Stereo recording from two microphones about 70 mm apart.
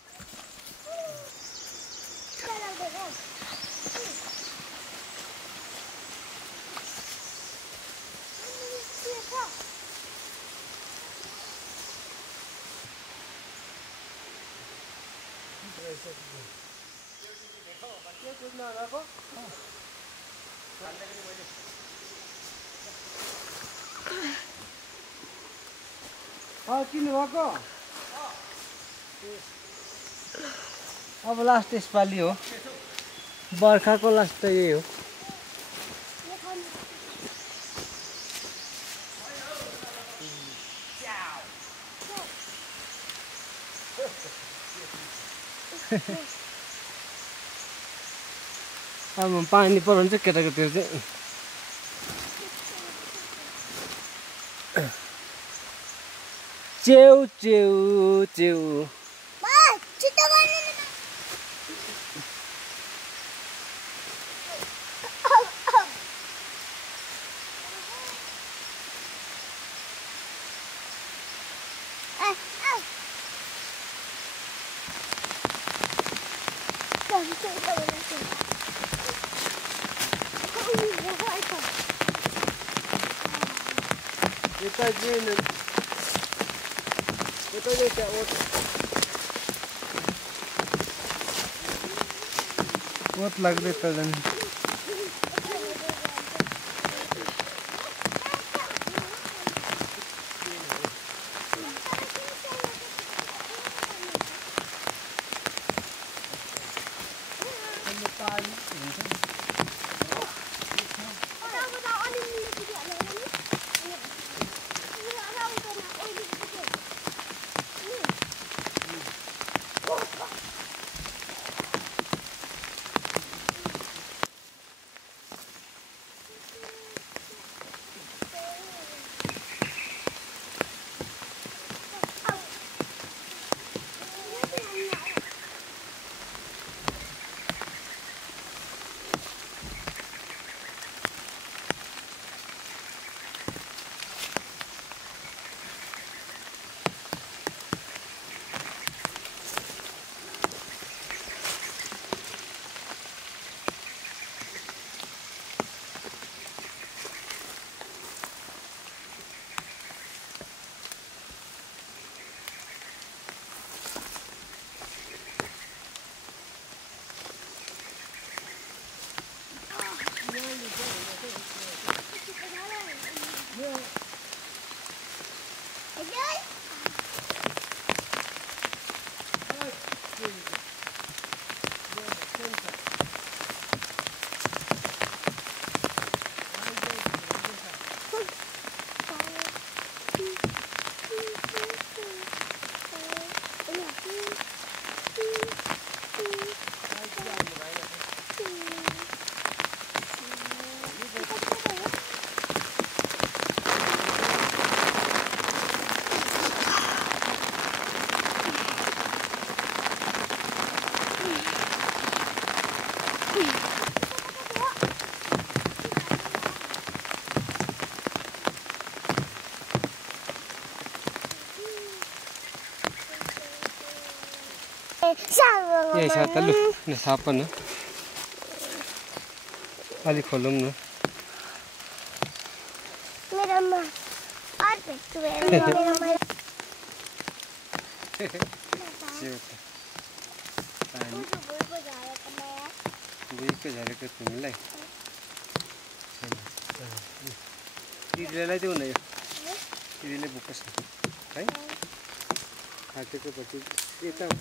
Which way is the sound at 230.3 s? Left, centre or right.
Centre.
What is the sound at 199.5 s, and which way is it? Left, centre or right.
Rain on surface, centre.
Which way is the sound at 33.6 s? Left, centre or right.
Left.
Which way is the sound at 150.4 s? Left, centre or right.
Right.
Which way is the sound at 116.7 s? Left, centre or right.
Right.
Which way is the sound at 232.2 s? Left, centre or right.
Centre.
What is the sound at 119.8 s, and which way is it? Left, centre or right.
Rain on surface, centre.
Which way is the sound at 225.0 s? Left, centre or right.
Right.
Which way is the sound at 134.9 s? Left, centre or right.
Centre.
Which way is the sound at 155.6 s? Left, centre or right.
Centre.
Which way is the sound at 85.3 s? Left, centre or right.
Centre.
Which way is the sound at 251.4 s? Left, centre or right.
Centre.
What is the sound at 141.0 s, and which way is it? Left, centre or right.
Rain on surface, left.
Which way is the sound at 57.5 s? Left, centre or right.
Right.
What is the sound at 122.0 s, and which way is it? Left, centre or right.
Rain on surface, right.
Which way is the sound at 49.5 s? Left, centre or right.
Right.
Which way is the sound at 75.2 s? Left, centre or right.
Centre.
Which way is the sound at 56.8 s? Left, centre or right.
Right.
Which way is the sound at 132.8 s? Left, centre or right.
Right.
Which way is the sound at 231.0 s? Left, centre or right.
Centre.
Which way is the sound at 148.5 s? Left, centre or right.
Right.